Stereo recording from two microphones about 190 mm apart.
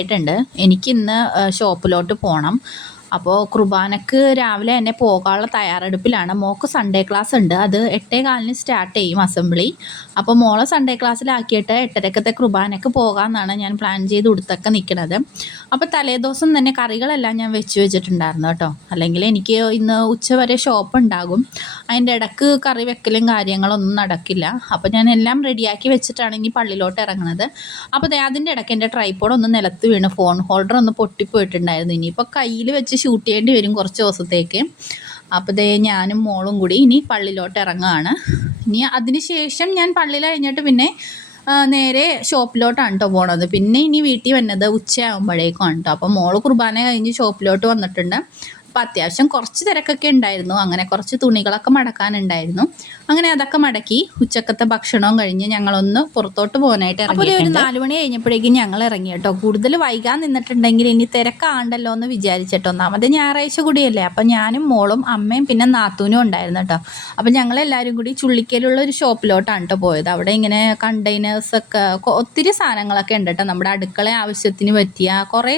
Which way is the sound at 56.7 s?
25° left (ahead or behind).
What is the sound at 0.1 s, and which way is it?
A woman's voice, 25° left (ahead or behind).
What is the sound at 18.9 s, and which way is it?
A woman's voice, 25° left (ahead or behind).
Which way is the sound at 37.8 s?
25° left (ahead or behind).